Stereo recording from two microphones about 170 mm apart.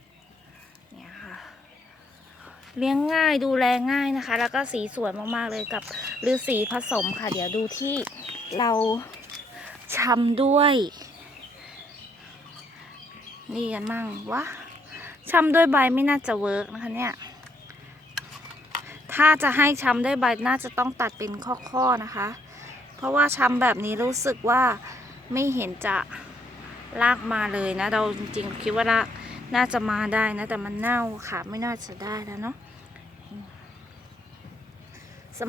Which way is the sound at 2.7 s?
Centre (ahead or behind).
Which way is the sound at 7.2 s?
25° left (ahead or behind).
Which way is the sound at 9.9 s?
20° right (ahead or behind).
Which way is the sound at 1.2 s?
Centre (ahead or behind).